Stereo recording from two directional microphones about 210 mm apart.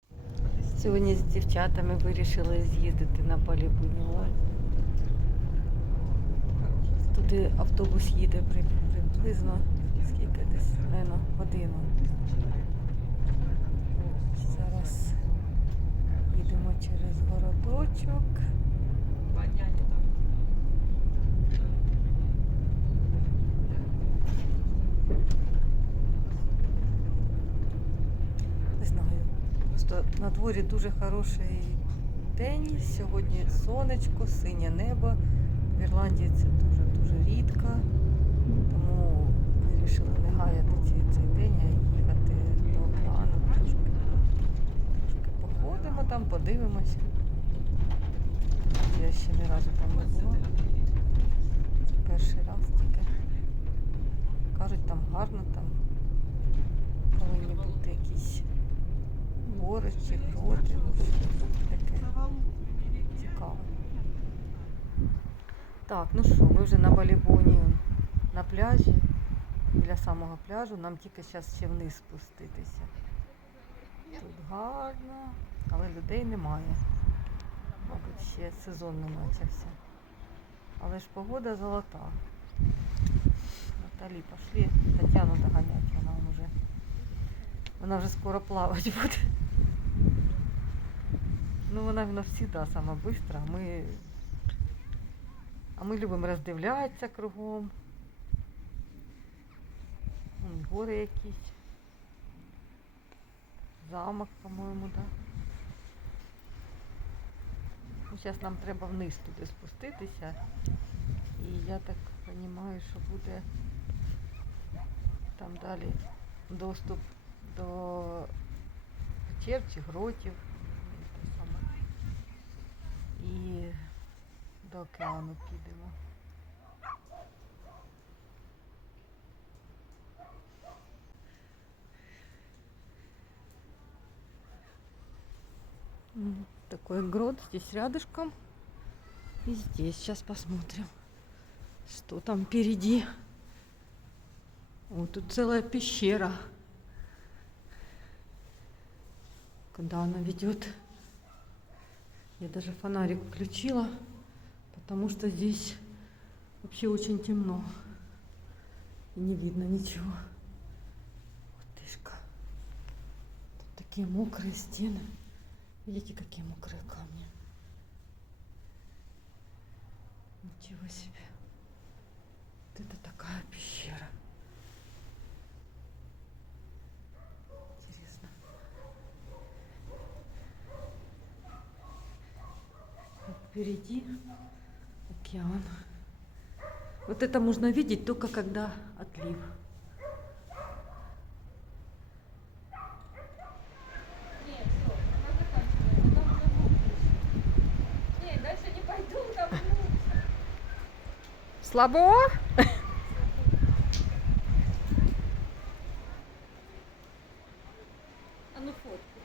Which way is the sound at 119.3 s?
5° right (ahead or behind).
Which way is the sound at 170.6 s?
Centre (ahead or behind).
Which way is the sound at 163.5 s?
15° right (ahead or behind).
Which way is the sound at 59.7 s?
10° right (ahead or behind).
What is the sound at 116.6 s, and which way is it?
Speech, 5° right (ahead or behind).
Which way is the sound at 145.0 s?
Centre (ahead or behind).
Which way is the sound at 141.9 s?
Centre (ahead or behind).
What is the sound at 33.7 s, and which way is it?
Speech, 10° right (ahead or behind).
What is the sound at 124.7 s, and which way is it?
Speech, 5° right (ahead or behind).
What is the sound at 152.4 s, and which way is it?
A woman's voice, 5° right (ahead or behind).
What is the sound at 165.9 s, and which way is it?
Speech, 20° right (ahead or behind).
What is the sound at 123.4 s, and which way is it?
Speech, 5° right (ahead or behind).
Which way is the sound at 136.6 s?
10° left (ahead or behind).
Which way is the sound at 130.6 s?
Centre (ahead or behind).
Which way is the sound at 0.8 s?
15° right (ahead or behind).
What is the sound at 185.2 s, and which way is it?
A woman's voice, centre (ahead or behind).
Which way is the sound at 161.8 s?
10° right (ahead or behind).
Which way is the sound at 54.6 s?
15° right (ahead or behind).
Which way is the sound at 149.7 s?
Centre (ahead or behind).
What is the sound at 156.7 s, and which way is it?
Speech, 10° left (ahead or behind).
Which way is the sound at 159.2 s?
15° right (ahead or behind).